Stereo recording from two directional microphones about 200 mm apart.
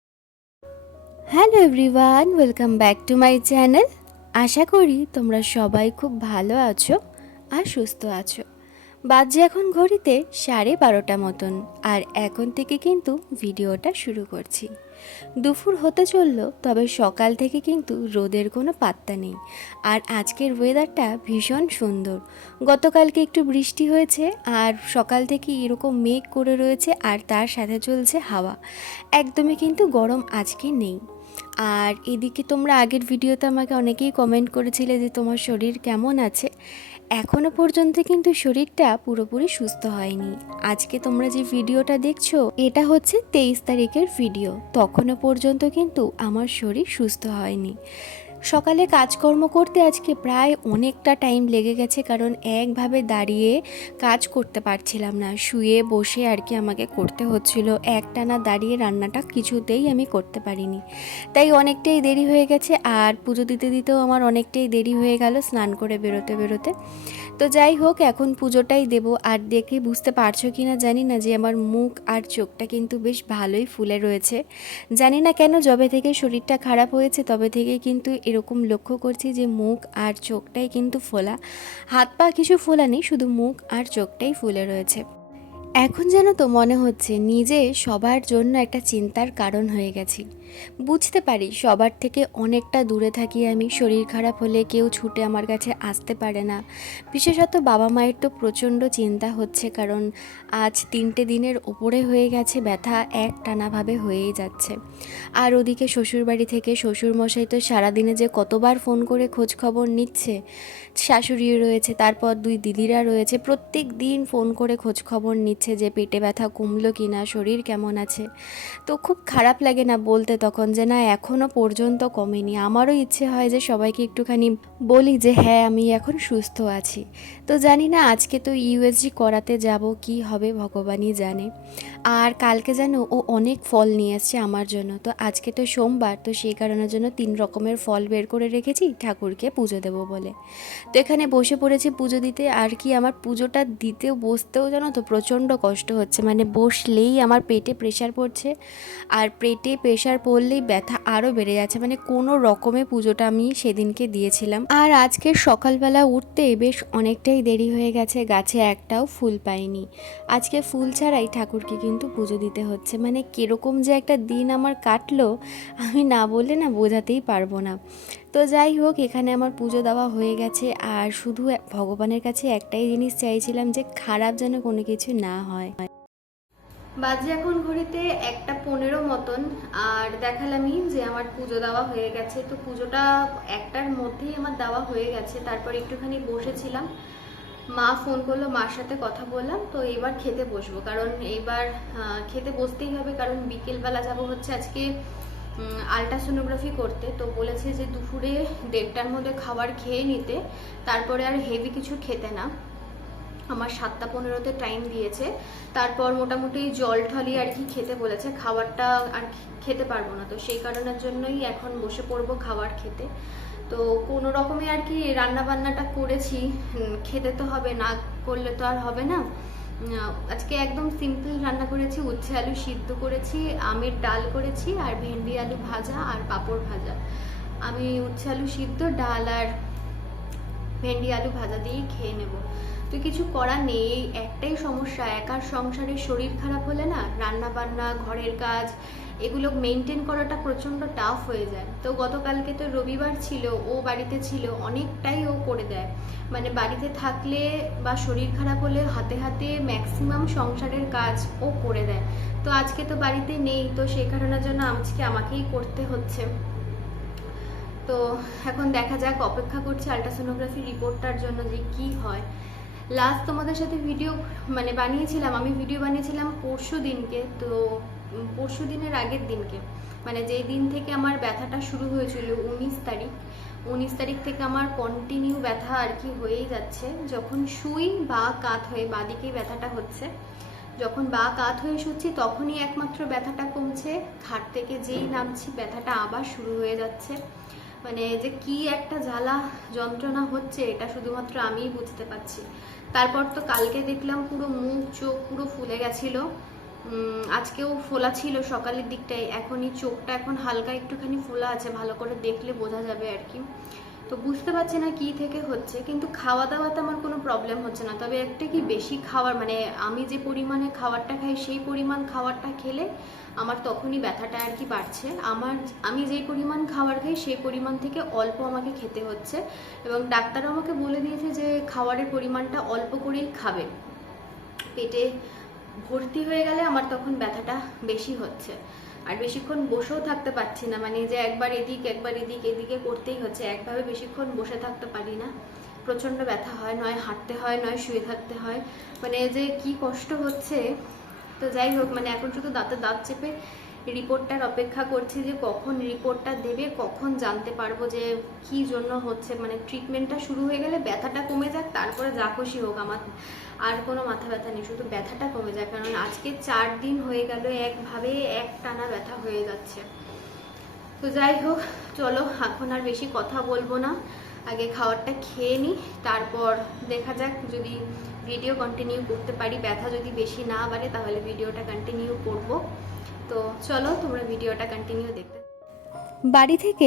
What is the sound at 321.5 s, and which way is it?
A woman's voice, centre (ahead or behind).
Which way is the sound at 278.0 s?
Centre (ahead or behind).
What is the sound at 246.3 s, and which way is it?
A woman's voice, centre (ahead or behind).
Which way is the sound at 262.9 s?
5° left (ahead or behind).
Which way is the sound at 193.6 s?
5° left (ahead or behind).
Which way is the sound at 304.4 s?
5° left (ahead or behind).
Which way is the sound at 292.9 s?
5° left (ahead or behind).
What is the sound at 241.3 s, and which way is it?
A woman's voice, 5° left (ahead or behind).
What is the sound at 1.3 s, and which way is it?
A woman's voice, 40° left (ahead or behind).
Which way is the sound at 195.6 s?
Centre (ahead or behind).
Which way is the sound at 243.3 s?
5° left (ahead or behind).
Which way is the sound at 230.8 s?
Centre (ahead or behind).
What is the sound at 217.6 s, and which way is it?
A woman's voice, centre (ahead or behind).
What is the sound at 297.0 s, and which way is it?
A woman's voice, centre (ahead or behind).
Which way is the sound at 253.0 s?
5° left (ahead or behind).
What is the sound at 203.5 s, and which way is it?
A woman's voice, centre (ahead or behind).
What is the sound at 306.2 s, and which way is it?
A woman's voice, centre (ahead or behind).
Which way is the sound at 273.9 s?
Centre (ahead or behind).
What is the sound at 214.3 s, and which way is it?
A woman's voice, 5° left (ahead or behind).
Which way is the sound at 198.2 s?
Centre (ahead or behind).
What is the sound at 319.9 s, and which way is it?
A woman's voice, centre (ahead or behind).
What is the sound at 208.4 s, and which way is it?
A woman's voice, 5° left (ahead or behind).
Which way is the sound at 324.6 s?
5° left (ahead or behind).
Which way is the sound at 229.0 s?
Centre (ahead or behind).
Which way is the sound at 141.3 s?
40° left (ahead or behind).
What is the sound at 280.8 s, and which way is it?
A woman's voice, centre (ahead or behind).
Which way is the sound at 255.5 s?
Centre (ahead or behind).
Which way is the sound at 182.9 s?
5° left (ahead or behind).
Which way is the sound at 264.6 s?
Centre (ahead or behind).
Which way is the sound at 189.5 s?
5° left (ahead or behind).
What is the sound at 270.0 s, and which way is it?
A woman's voice, centre (ahead or behind).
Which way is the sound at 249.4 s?
Centre (ahead or behind).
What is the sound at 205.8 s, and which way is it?
A woman's voice, 5° left (ahead or behind).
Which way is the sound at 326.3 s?
5° left (ahead or behind).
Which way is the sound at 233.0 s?
5° left (ahead or behind).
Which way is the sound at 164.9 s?
35° left (ahead or behind).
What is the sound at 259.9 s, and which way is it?
A woman's voice, 5° left (ahead or behind).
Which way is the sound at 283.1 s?
Centre (ahead or behind).